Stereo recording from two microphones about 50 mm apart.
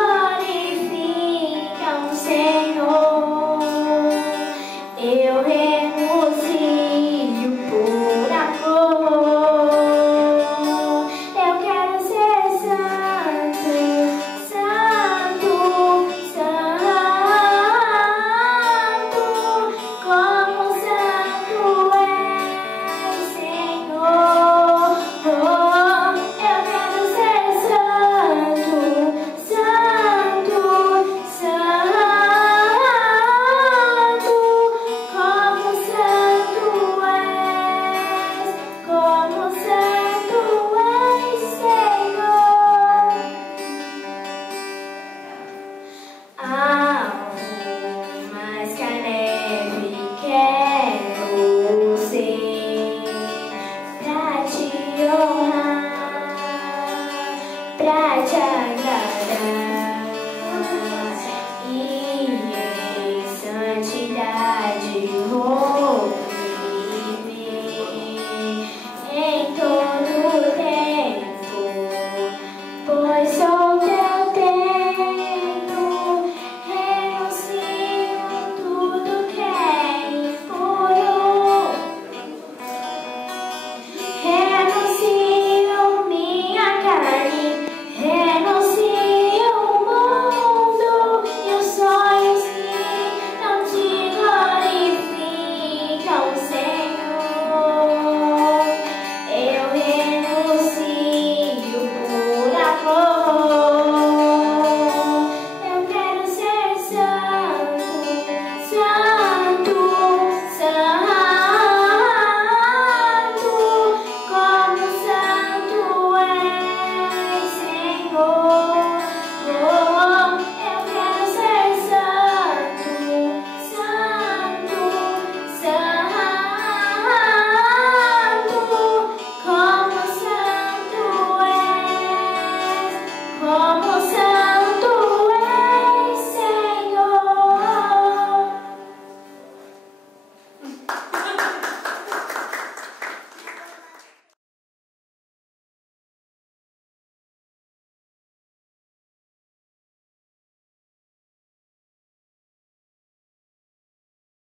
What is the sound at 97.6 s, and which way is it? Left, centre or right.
Music, centre.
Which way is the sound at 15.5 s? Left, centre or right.
Right.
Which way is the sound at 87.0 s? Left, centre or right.
Right.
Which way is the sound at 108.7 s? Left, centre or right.
Centre.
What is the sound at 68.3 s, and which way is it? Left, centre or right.
Music, right.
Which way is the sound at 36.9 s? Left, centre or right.
Centre.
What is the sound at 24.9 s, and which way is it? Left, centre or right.
Music, right.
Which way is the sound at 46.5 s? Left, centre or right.
Centre.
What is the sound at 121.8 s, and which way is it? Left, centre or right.
Child singing, centre.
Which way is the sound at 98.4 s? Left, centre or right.
Right.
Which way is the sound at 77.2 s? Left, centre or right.
Right.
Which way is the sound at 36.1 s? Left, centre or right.
Right.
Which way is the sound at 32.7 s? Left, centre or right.
Centre.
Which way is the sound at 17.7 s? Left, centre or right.
Centre.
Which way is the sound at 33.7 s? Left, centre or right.
Right.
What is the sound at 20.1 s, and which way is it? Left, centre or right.
Music, right.